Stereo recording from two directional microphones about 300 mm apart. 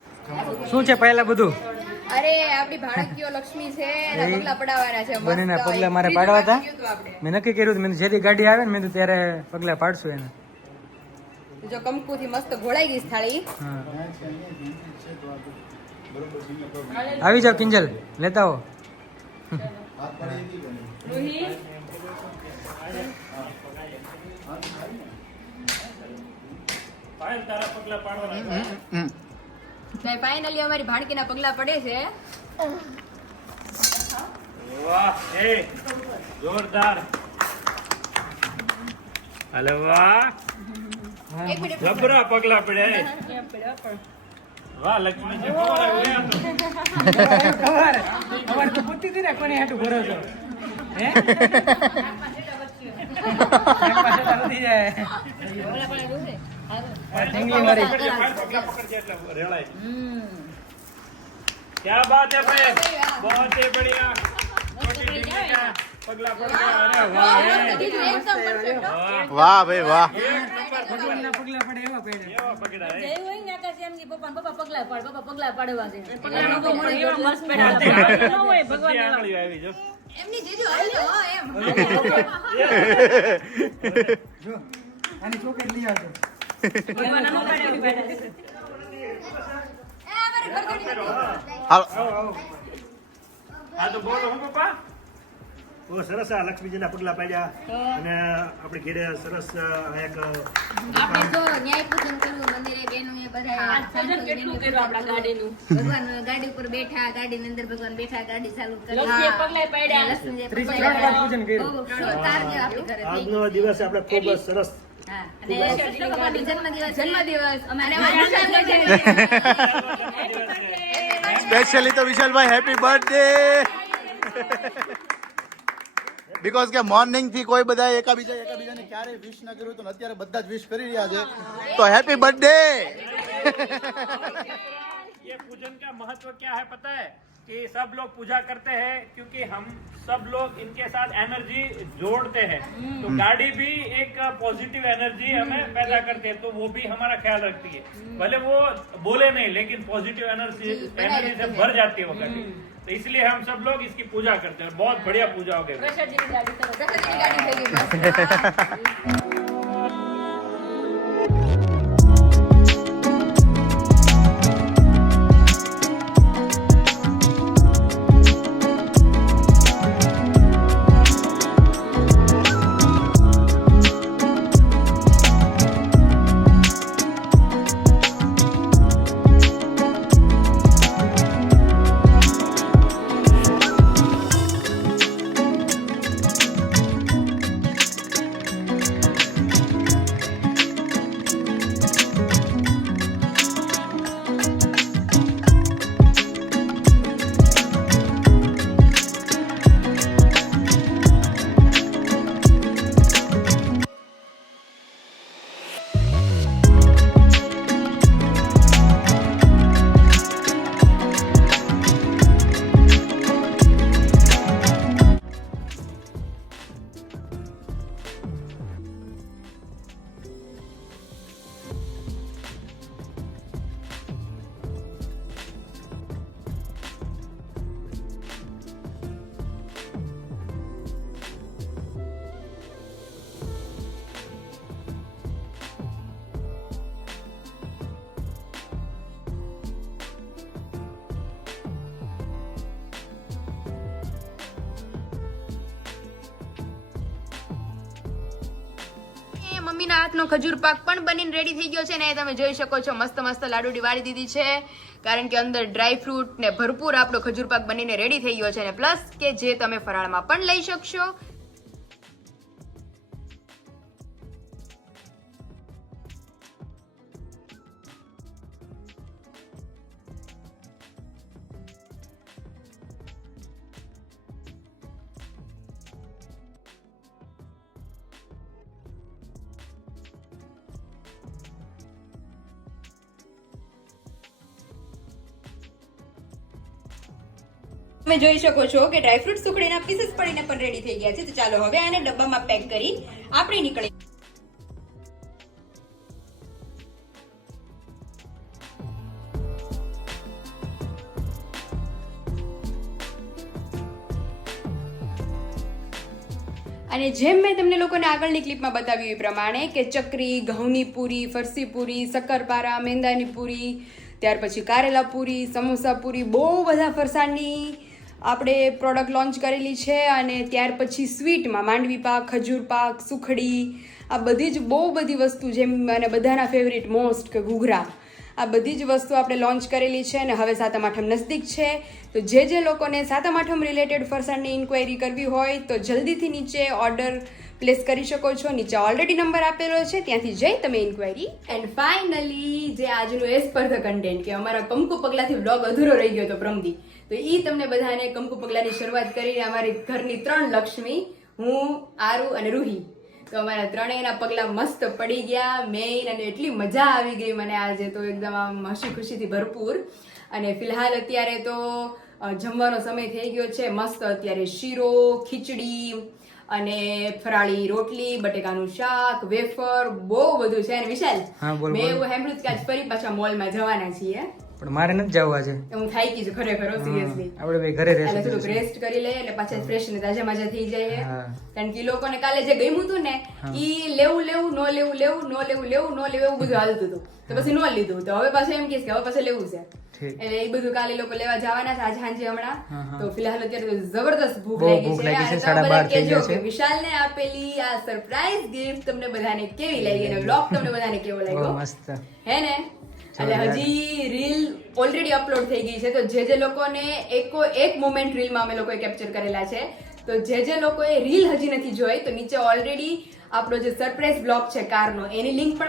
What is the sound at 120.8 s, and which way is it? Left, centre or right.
Music, left.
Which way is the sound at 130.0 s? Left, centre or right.
Centre.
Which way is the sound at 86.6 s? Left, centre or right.
Centre.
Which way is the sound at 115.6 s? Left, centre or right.
Centre.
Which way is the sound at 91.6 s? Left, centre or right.
Centre.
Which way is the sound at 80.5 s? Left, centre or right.
Centre.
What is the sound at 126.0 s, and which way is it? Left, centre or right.
A man's voice, centre.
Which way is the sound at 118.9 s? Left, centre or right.
Centre.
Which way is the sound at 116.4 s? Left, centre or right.
Centre.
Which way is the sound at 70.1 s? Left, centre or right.
Right.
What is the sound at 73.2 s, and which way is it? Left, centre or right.
Speech, centre.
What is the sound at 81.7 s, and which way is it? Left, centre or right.
Speech, centre.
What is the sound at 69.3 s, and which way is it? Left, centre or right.
Speech, centre.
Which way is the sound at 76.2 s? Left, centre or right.
Right.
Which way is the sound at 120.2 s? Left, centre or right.
Left.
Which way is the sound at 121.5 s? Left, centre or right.
Centre.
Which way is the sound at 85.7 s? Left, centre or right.
Right.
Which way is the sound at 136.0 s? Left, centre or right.
Centre.